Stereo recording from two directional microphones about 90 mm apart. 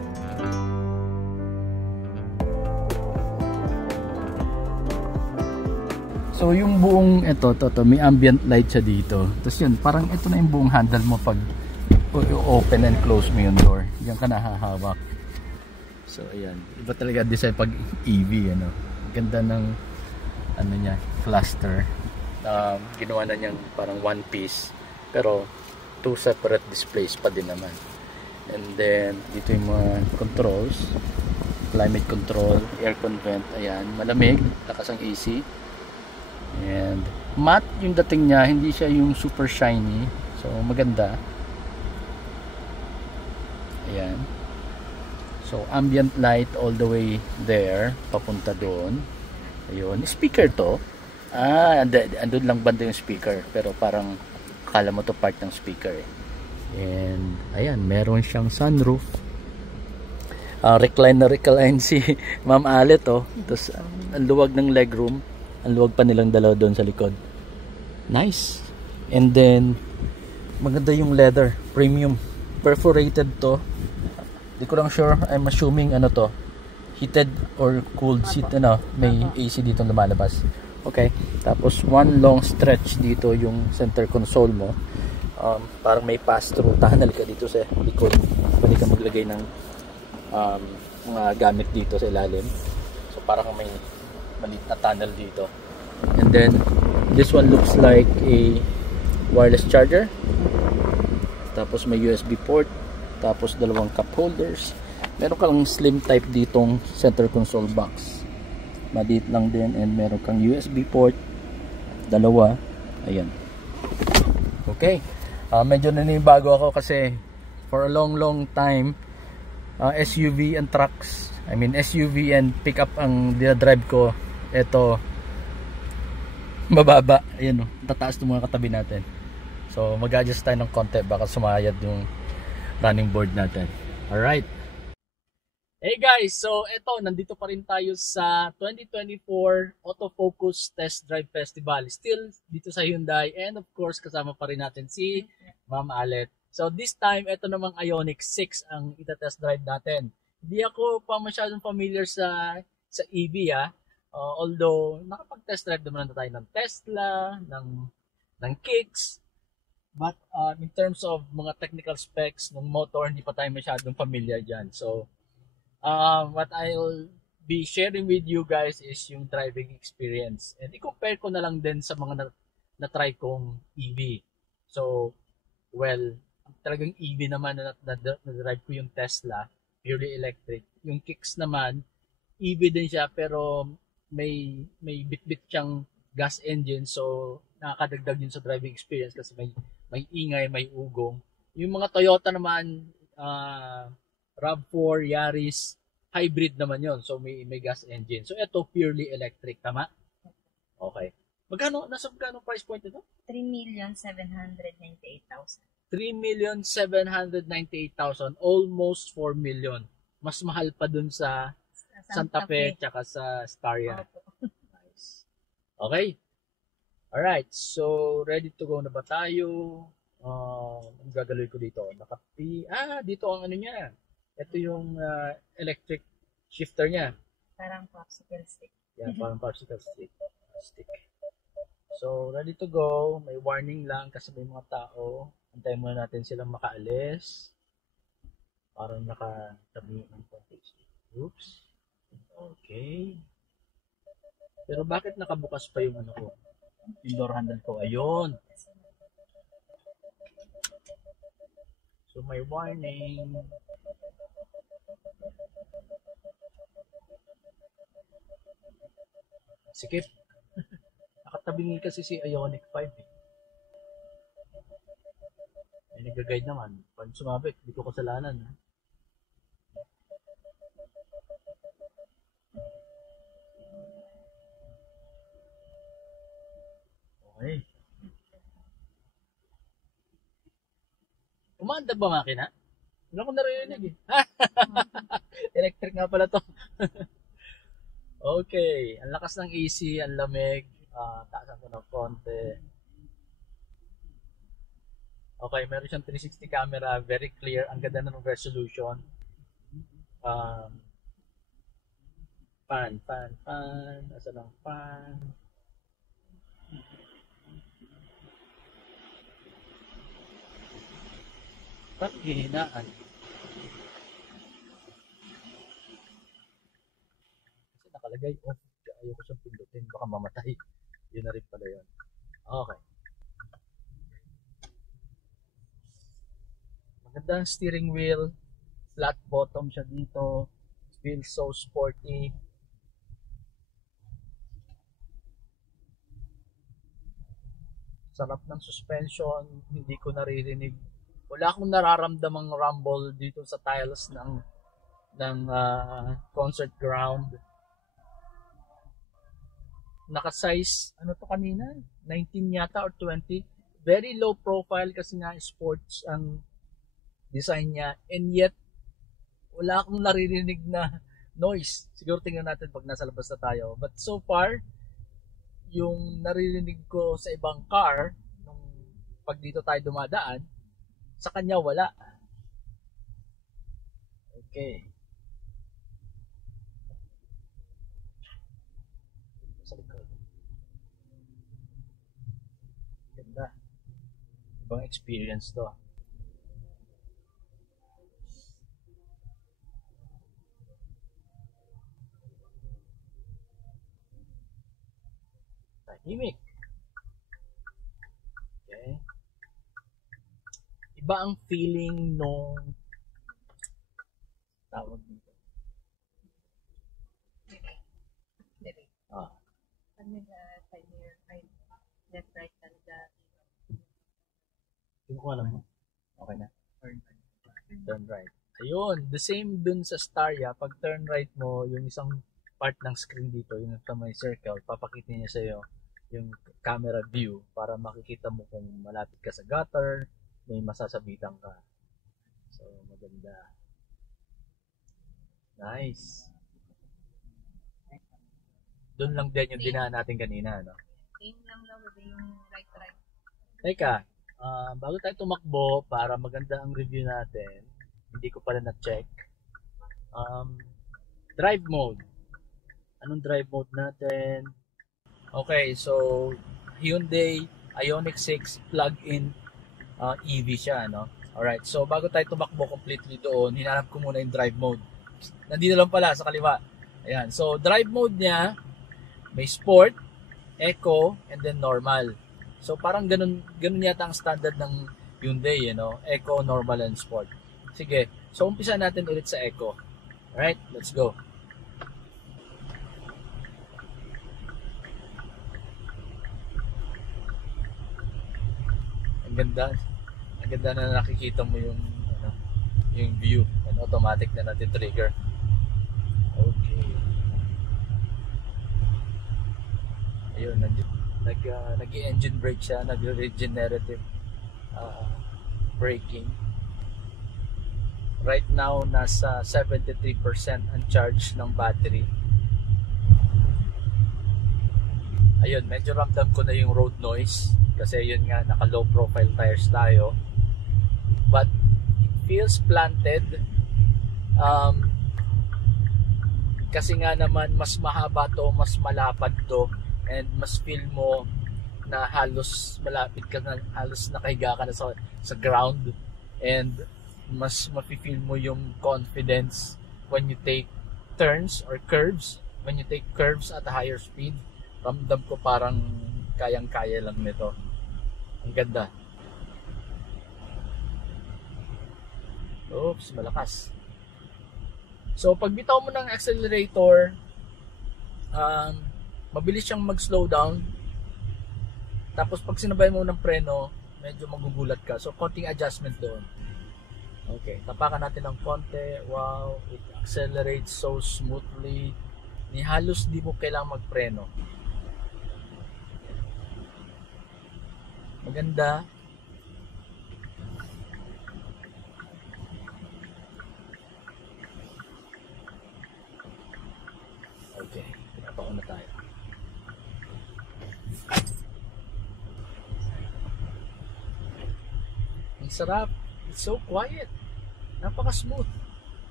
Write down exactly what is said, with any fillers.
So yung buong ito, to, to, may ambient light siya dito. Tapos yun, parang ito na yung buong handle mo pag open and close mo yung door. Diyan ka nahahawak. So ayan, iba talaga design pag E V, ano. Ganda ng ano niya, cluster. Um, ginawa na niyang parang one piece, pero two separate displays pa din naman. And then dito yung mga controls, climate control, aircon vent, ayan, malamig, lakas ang A C. And matte yung dating niya, hindi siya yung super shiny. So maganda. Ayan. So ambient light all the way there, papunta doon. Ayun, speaker to. Ah, andun lang banda yung speaker, pero parang akala mo to part ng speaker eh. And ayan, meron siyang sunroof. Uh, recline na recline si Ma'am Alet, oh. Tapos um, ang luwag ng legroom. Ang luwag pa nilang dalawa doon sa likod. Nice. And then maganda yung leather, premium, perforated to. Di ko lang sure, I'm assuming ano to, heated or cooled seat, ano, may A C dito lumalabas. Okay, tapos one long stretch dito yung center console mo. Um, parang may pass-through tunnel ka dito sa likod. Pwede ka maglagay ng um, mga gamit dito sa ilalim. So parang may maliit na tunnel dito. And then this one looks like a wireless charger. Tapos may U S B port. Tapos dalawang cup holders. Meron kang slim type ditong center console box. Maliit lang din. And meron kang U S B port. Dalawa. Ayan. Okay. Uh, medyo nanibago ako kasi for a long long time uh, S U V and trucks, I mean S U V and pickup ang dinadrive ko. Ito mababa. Ayan o. Tataas itong mga katabi natin. So mag-adjust tayo ng konti. Baka sumayad yung running board natin. Alright. Hey guys, so eto, nandito pa rin tayo sa twenty twenty-four Autofocus Test Drive Festival. Still dito sa Hyundai, and of course kasama pa rin natin si Ma'am Alet. So this time, eto namang Ioniq six ang ita-test drive natin. Hindi ako pa masyadong familiar sa sa E V ah. Uh, although nakapag-test drive naman na tayo ng Tesla, ng ng Kicks. But uh, in terms of mga technical specs ng motor, hindi pa tayo masyadong familiar dyan. So, uh, what I'll be sharing with you guys is yung driving experience. And i-compare ko na lang din sa mga na- na-try kong E V. So, well, talagang E V naman na na-drive ko yung Tesla, purely electric. Yung Kicks naman, E V din siya pero may may bit-bit siyang gas engine, so nakakadagdag yun sa driving experience kasi may may ingay, may ugong. Yung mga Toyota naman, uh, RAV four, Yaris, hybrid naman yon, so may may gas engine. So ito purely electric, tama? Okay. Magkano, nasa magkano price point ito? three million seven hundred ninety-eight thousand. three million seven hundred ninety-eight thousand, almost four million. Mas mahal pa dun sa Santa, Santa Fe, Fe tsaka sa Staria. Nice. Okay. Alright, so ready to go na ba tayo? Uh, ang gagawin ko dito? Nakapi... Ah, dito ang ano niya. Ito yung uh, electric shifter niya. Parang popsicle stick. Yeah, parang popsicle stick. stick. So, ready to go. May warning lang kasi may mga tao. Antayin muna natin silang makaalis. Parang nakatabi ng konti. Oops. Okay. Pero bakit nakabukas pa yung ano ko? Yung door handle ko. Ayun. So, may warning. Sikip. Nakatabingi kasi si Ioniq five eh. May nag-guide naman. Pag sumabit, di ko kasalanan. Ha? Okay. Umaandar ba makina? Wala ko narinig eh. Electric nga pala to. Okay. Ang lakas ng A C, ang lamig. Uh, taasan ko ng konti. Okay, meron siyang three sixty camera, very clear, ang ganda ng resolution. Um, pan, pan, pan, asa ng pan. Bakit hihinaan? Kasi nakalagay off. Ayaw ko siyang pindutin. Baka mamatay. Yun na rin pala yun. Okay. Maganda ang steering wheel. Flat bottom siya dito. Feels so sporty. Sarap ng suspension. Hindi ko naririnig. Wala akong nararamdamang rumble dito sa tiles ng ng uh, concert ground. Naka-size, ano to kanina? nineteen yata or twenty. Very low profile kasi nga sports ang design niya. And yet, wala akong naririnig na noise. Siguro tingnan natin pag nasa labas na tayo. But so far, yung naririnig ko sa ibang car, nung pag dito tayo dumadaan, sa kanya wala. Okay. Sa likod. Ganda. Ibang experience to. Tahimik. Okay. Iba ang feeling nung tawag dito. Dili. Ah. Ano na tayo right, left, right, and the hindi ko alam mo. Okay na. Turn right. Turn right. Ayun. The same dun sa Starya. Pag turn right mo, yung isang part ng screen dito, yung sa may circle, papakita niya sa'yo yung camera view para makikita mo kung malapit ka sa gutter, may masasabitan ka. So, maganda. Nice. Doon lang din yung dinaan natin kanina, no? Same lang lang yung right-right. Teka, uh, bago tayo tumakbo para maganda ang review natin, hindi ko pala na-check. Um, drive mode. Anong drive mode natin? Okay, so Hyundai Ioniq six plug-in uh, E V siya, no? Alright, so bago tayo tumakbo completely doon, hinanap ko muna yung drive mode. Nandito lang pala sa kaliwa. Ayan, so drive mode niya, may sport, eco, and then normal. So parang ganun, ganun yata ang standard ng Hyundai, you know? Eco, normal, and sport. Sige, so umpisa natin ulit sa eco. Alright, let's go. Ang ganda. Ang ganda na nakikita mo yung ano, yung view, and automatic na natin trigger. Okay. Ayun, nag nag uh, nag-engine brake siya, nag-regenerative uh, braking. Right now nasa seventy-three percent ang charge ng battery. Ayun, medyo ramdam ko na yung road noise. Kasi yun nga, naka low profile tires tayo. But it feels planted. Um, kasi nga naman, mas mahaba to, mas malapad to. And mas feel mo na halos malapit ka na, halos nakahiga ka na sa, sa ground. And mas mafe-feel mo yung confidence when you take turns or curves. When you take curves at a higher speed. Ramdam ko parang kayang-kaya lang nito. Ang ganda. Oops, malakas. So, pag bitaw mo ng accelerator, um, mabilis siyang mag-slow down. Tapos, pag sinabay mo ng preno, medyo magugulat ka. So, konting adjustment doon. Okay, tapakan natin ng konti. Wow, it accelerates so smoothly. Ni halos di mo kailangang magpreno. Maganda. Okay, pinapako na tayo. Ang sarap. It's so quiet. Napaka-smooth.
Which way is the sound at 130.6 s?
10° right (ahead or behind).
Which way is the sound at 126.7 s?
15° right (ahead or behind).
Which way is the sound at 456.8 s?
Centre (ahead or behind).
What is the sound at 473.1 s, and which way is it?
A man's voice, 10° right (ahead or behind).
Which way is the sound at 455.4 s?
Centre (ahead or behind).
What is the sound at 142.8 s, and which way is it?
Speech, 5° right (ahead or behind).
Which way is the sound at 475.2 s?
5° right (ahead or behind).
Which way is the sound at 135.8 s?
Centre (ahead or behind).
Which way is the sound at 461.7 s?
5° right (ahead or behind).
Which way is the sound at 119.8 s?
30° right (ahead or behind).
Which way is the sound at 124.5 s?
35° right (ahead or behind).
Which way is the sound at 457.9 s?
10° right (ahead or behind).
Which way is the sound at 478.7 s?
Centre (ahead or behind).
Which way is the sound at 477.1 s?
5° right (ahead or behind).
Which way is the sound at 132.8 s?
5° right (ahead or behind).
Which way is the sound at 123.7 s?
20° right (ahead or behind).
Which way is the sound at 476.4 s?
20° right (ahead or behind).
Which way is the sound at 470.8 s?
10° right (ahead or behind).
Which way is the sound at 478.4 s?
15° right (ahead or behind).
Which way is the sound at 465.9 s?
10° right (ahead or behind).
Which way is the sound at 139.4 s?
Centre (ahead or behind).